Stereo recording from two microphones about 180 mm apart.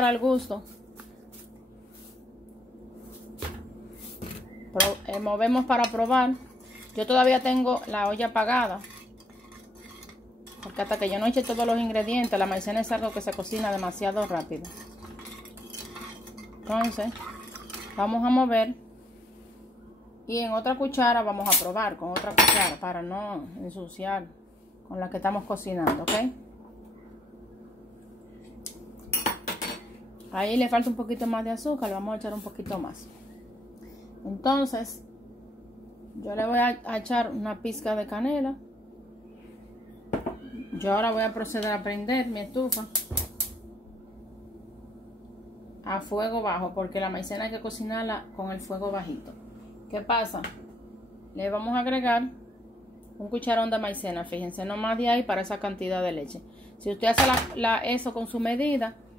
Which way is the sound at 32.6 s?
15° left (ahead or behind).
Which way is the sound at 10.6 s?
5° left (ahead or behind).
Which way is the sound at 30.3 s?
5° left (ahead or behind).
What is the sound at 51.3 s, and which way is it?
A woman's voice, 10° left (ahead or behind).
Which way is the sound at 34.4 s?
20° left (ahead or behind).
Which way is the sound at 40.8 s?
15° left (ahead or behind).